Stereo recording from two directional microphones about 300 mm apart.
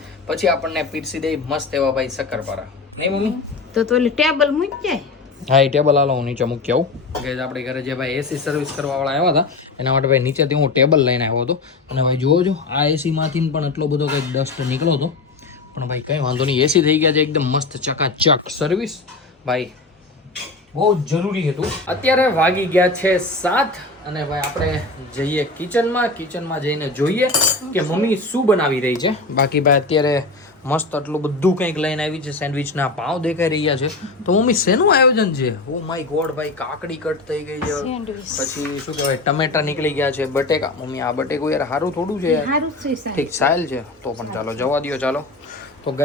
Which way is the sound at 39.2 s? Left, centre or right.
Centre.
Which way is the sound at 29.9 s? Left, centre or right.
Centre.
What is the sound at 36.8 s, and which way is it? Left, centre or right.
Speech, centre.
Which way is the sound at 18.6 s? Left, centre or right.
Centre.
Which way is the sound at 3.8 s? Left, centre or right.
Centre.